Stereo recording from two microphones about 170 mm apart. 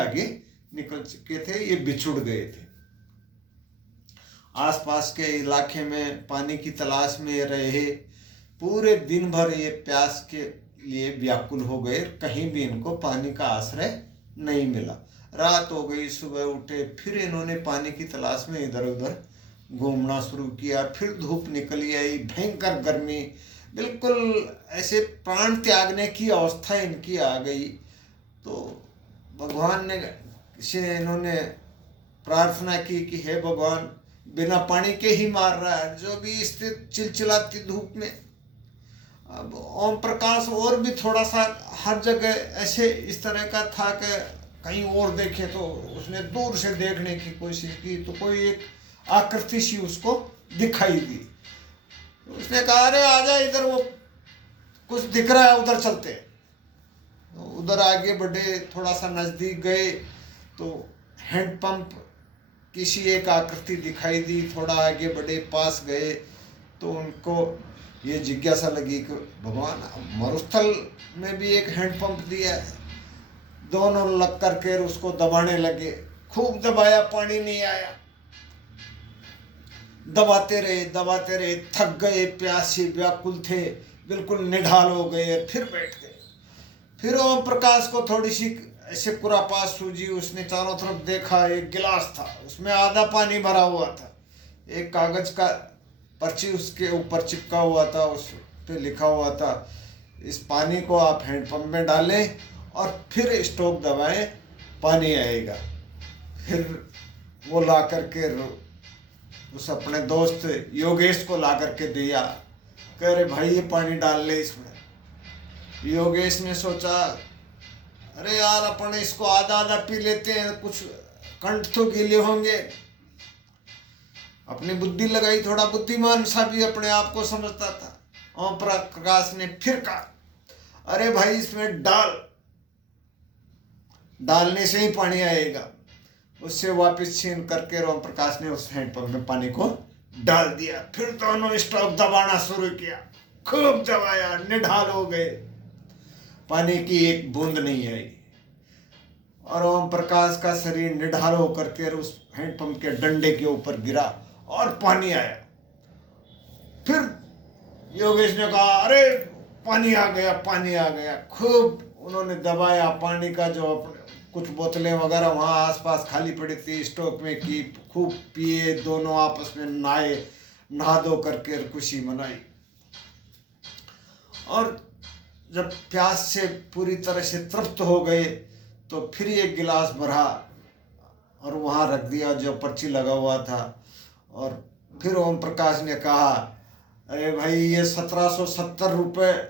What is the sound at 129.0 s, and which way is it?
Speech, 25° left (ahead or behind).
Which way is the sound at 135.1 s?
25° left (ahead or behind).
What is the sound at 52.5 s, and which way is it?
A man's voice, 30° left (ahead or behind).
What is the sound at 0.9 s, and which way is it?
Speech, 25° left (ahead or behind).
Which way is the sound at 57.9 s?
30° left (ahead or behind).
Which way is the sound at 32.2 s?
30° left (ahead or behind).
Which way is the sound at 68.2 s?
30° left (ahead or behind).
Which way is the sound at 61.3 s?
30° left (ahead or behind).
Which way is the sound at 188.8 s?
25° left (ahead or behind).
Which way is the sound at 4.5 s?
25° left (ahead or behind).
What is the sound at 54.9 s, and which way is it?
A man's voice, 30° left (ahead or behind).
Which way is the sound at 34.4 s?
30° left (ahead or behind).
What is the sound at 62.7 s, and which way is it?
A man's voice, 30° left (ahead or behind).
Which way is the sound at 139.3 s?
25° left (ahead or behind).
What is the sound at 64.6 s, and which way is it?
A man's voice, 30° left (ahead or behind).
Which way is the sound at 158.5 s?
30° left (ahead or behind).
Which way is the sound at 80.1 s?
30° left (ahead or behind).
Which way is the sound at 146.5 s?
30° left (ahead or behind).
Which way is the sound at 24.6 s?
30° left (ahead or behind).